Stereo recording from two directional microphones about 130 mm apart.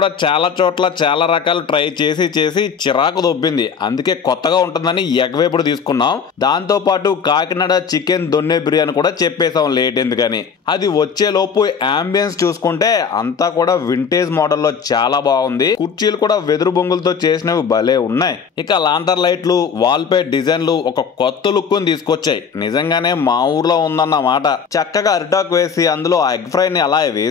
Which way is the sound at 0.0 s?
40° left (ahead or behind).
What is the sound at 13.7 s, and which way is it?
Speech, 25° left (ahead or behind).